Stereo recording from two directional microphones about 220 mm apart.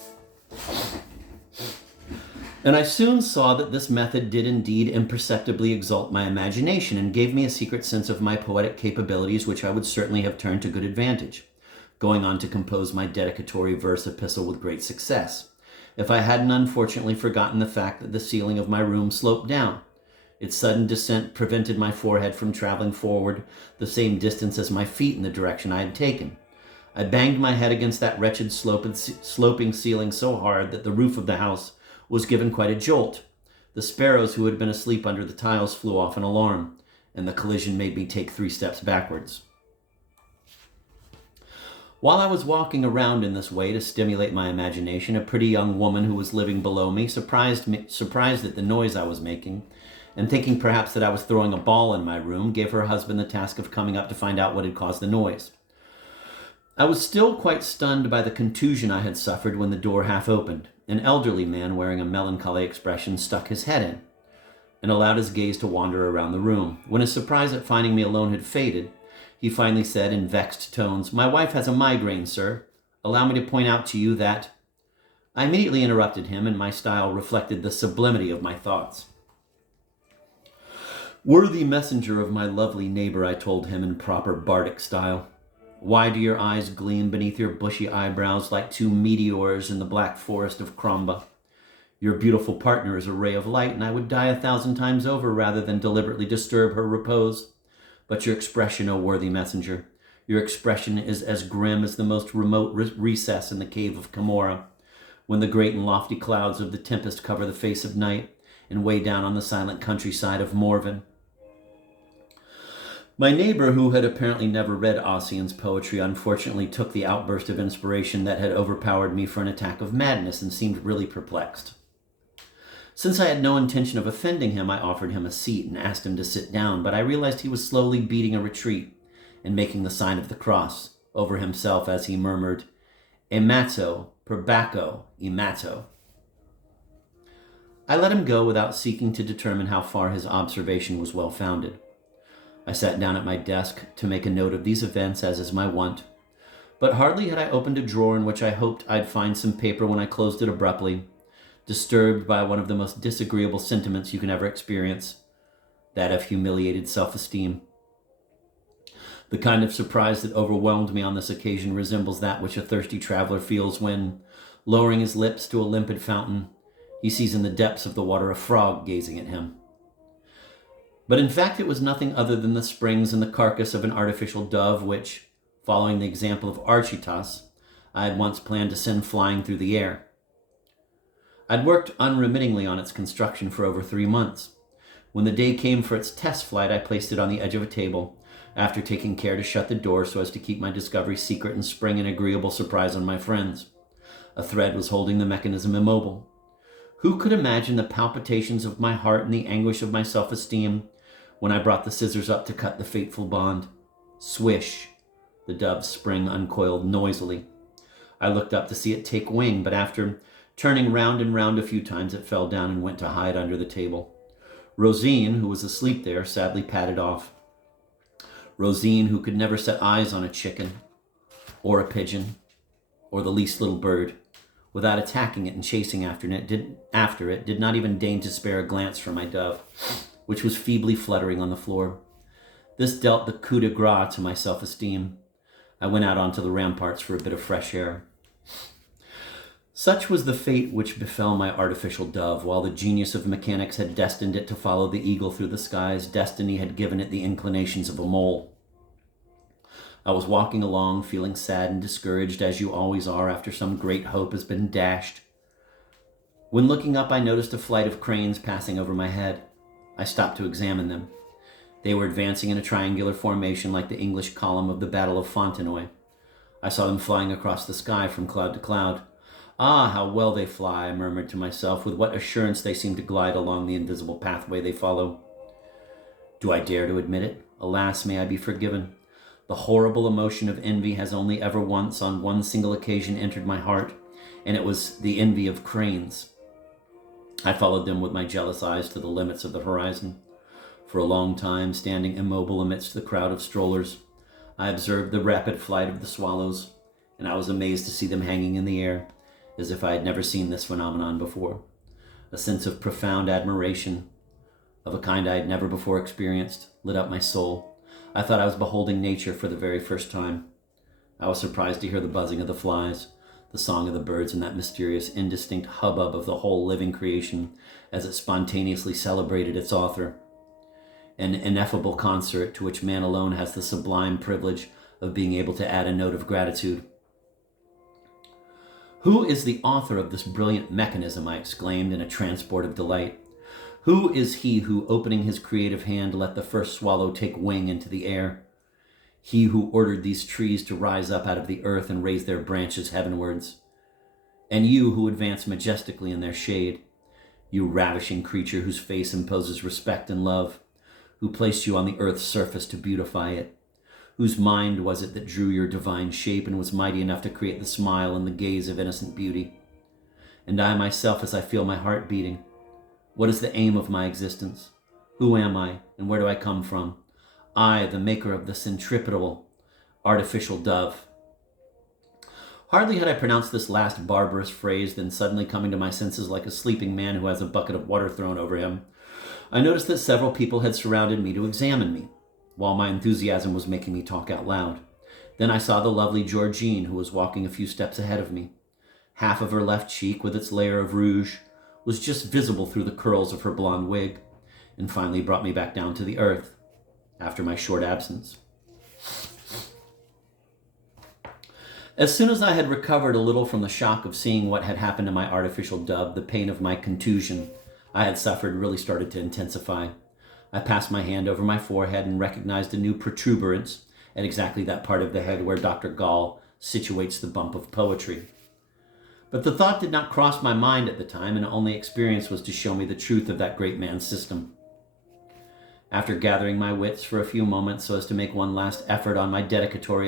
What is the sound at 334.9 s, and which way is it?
Speech, 55° right (ahead or behind).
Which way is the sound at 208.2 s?
55° right (ahead or behind).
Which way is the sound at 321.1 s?
55° right (ahead or behind).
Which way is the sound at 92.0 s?
55° right (ahead or behind).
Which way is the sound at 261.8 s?
55° right (ahead or behind).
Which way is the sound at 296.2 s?
40° right (ahead or behind).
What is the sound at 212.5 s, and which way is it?
Speech, 50° right (ahead or behind).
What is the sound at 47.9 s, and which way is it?
Speech, 55° right (ahead or behind).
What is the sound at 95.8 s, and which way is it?
Speech, 55° right (ahead or behind).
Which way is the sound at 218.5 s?
55° right (ahead or behind).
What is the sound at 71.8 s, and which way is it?
Speech, 55° right (ahead or behind).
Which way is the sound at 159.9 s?
55° right (ahead or behind).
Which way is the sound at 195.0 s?
55° right (ahead or behind).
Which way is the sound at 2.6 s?
55° right (ahead or behind).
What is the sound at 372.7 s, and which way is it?
Speech, 55° right (ahead or behind).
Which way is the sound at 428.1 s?
55° right (ahead or behind).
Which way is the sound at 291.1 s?
55° right (ahead or behind).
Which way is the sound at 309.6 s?
55° right (ahead or behind).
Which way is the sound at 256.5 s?
55° right (ahead or behind).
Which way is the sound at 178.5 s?
55° right (ahead or behind).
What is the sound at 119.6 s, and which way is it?
Speech, 55° right (ahead or behind).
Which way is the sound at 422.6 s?
55° right (ahead or behind).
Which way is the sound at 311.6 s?
55° right (ahead or behind).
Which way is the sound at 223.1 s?
55° right (ahead or behind).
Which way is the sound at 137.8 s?
55° right (ahead or behind).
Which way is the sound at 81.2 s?
55° right (ahead or behind).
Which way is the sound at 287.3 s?
55° right (ahead or behind).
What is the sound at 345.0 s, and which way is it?
Speech, 55° right (ahead or behind).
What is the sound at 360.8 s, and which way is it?
Speech, 55° right (ahead or behind).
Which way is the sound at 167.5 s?
55° right (ahead or behind).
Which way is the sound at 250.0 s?
55° right (ahead or behind).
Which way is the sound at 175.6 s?
55° right (ahead or behind).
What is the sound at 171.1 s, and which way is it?
Speech, 55° right (ahead or behind).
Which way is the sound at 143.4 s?
55° right (ahead or behind).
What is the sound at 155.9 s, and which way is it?
Speech, 55° right (ahead or behind).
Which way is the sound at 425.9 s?
55° right (ahead or behind).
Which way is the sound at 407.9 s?
55° right (ahead or behind).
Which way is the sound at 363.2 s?
55° right (ahead or behind).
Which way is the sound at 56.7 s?
55° right (ahead or behind).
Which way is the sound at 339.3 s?
55° right (ahead or behind).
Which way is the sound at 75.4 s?
55° right (ahead or behind).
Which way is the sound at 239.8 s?
55° right (ahead or behind).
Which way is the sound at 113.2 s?
55° right (ahead or behind).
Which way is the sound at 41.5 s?
55° right (ahead or behind).